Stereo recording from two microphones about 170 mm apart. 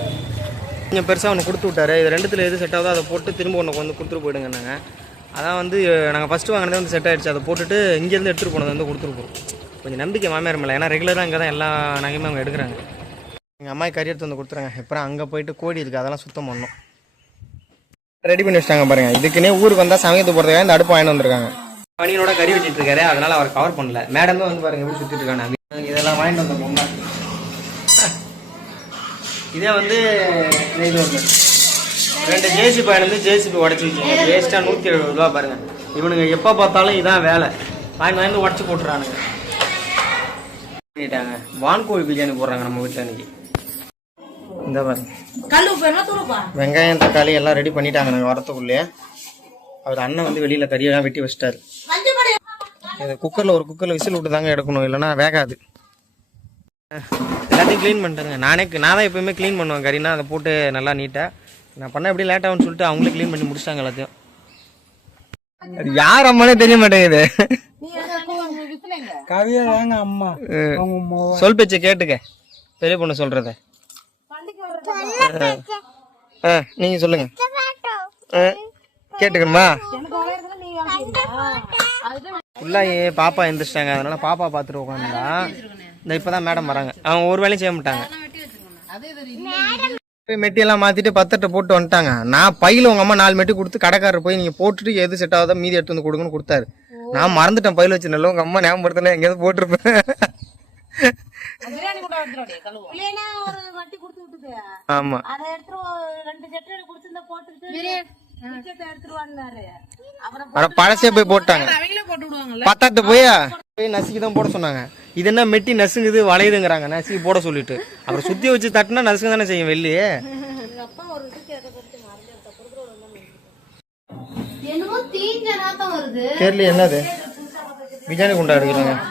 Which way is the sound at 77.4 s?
25° right (ahead or behind).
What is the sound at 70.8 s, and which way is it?
Speech, 55° left (ahead or behind).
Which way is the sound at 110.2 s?
Centre (ahead or behind).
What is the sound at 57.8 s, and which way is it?
Speech, 5° right (ahead or behind).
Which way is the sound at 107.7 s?
Centre (ahead or behind).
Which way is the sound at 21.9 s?
5° right (ahead or behind).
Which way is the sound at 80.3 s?
35° right (ahead or behind).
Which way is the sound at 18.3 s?
5° right (ahead or behind).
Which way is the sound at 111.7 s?
85° left.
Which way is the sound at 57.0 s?
15° left (ahead or behind).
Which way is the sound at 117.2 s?
Centre (ahead or behind).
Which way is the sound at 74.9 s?
5° right (ahead or behind).